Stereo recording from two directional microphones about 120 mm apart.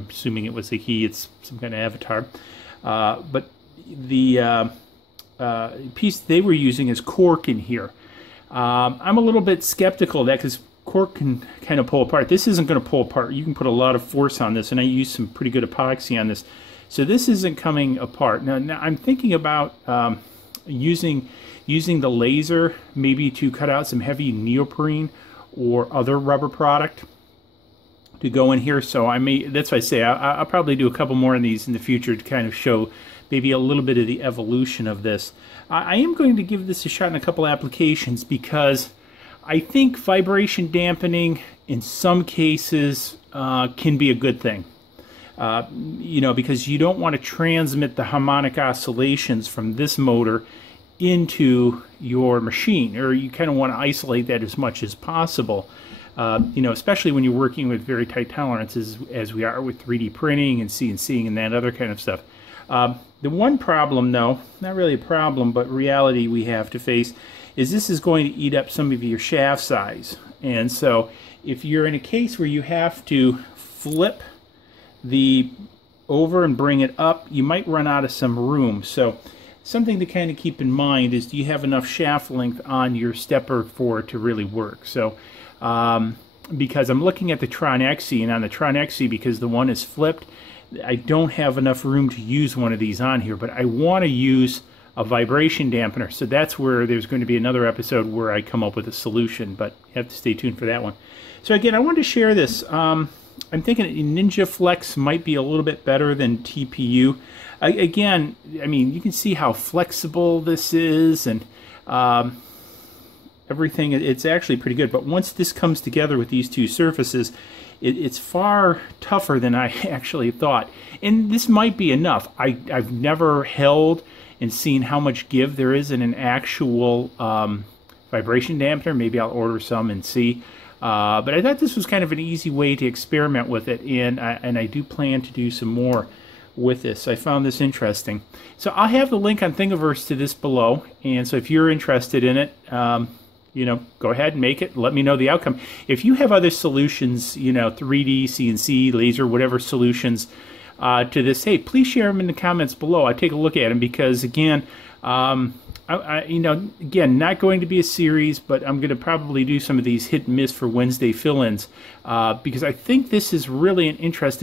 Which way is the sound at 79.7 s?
75° left (ahead or behind).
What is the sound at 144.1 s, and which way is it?
Speech, 10° left (ahead or behind).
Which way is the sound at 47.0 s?
10° left (ahead or behind).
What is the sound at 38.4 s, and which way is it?
Speech, 10° left (ahead or behind).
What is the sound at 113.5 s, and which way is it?
Speech, 25° left (ahead or behind).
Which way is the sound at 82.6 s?
10° left (ahead or behind).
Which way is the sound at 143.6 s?
20° left (ahead or behind).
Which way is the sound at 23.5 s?
35° left (ahead or behind).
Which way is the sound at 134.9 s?
30° left (ahead or behind).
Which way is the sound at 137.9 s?
15° left (ahead or behind).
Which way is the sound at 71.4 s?
45° left (ahead or behind).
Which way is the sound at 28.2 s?
30° left (ahead or behind).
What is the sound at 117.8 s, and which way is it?
Speech, 30° left (ahead or behind).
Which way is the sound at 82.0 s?
20° left (ahead or behind).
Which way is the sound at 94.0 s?
15° left (ahead or behind).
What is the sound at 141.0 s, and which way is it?
Speech, 10° left (ahead or behind).